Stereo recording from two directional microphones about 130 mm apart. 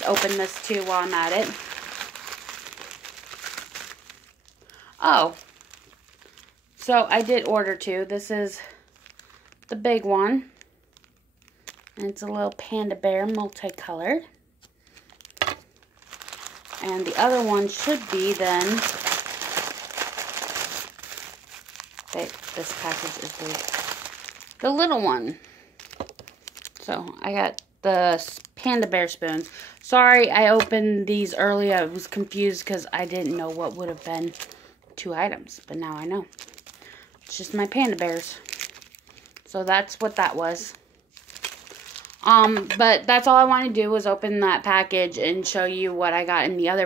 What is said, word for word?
Open this too while I'm at it. Oh, so I did order two. This is the big one. And it's a little panda bear multicolored. And the other one should be then, they, this package is the, the little one. So I got the panda bear spoons. Sorry I opened these early. I was confused because I didn't know what would have been two items. But now I know. It's just my panda bears. So that's what that was. Um, but that's all I want to do was open that package and show you what I got in the other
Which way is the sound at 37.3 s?
20° left (ahead or behind).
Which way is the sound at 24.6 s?
15° left (ahead or behind).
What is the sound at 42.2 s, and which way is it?
A woman's voice, 20° left (ahead or behind).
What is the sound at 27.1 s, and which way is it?
A woman's voice, 10° left (ahead or behind).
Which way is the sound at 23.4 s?
25° right (ahead or behind).